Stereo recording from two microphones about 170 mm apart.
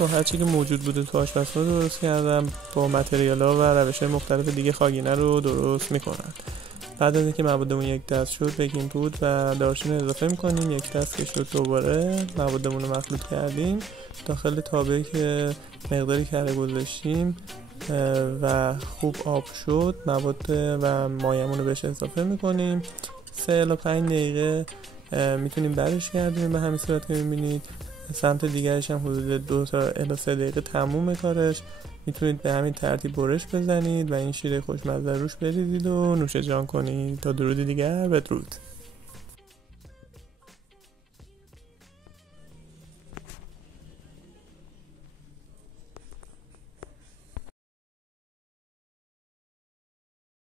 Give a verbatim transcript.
هرچی که موجود بوده تو آشپزخونه درست کردم، با متریال ها و روش های مختلف دیگه خاگینه رو درست میکنن. بعد از اینکه موادمون یک دست شد، بیکینگ پودر و دارچین اضافه میکنیم. یک دست که شد دوباره موادمون رو مخلوط کردیم داخل تابه که مقداری کره گذاشتیم و خوب آب شد. مواد و مایمون رو بهش اضافه میکنیم. سه الی پنج دقیقه میتونیم برش گردونیم به همین صورت که میبینید. سمت دیگرش هم حدود دو تا الی سه دقیقه تموم کارش. میتونید به همین ترتیب برش بزنید و این شیره خوشمزه روش بریزید و نوش جان کنید. تا درود دیگر، بدرود.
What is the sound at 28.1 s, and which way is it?
Speech, 30° right (ahead or behind).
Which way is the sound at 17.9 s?
25° right (ahead or behind).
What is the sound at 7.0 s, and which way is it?
Speech, 30° right (ahead or behind).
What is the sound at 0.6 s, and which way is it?
Speech, 35° right (ahead or behind).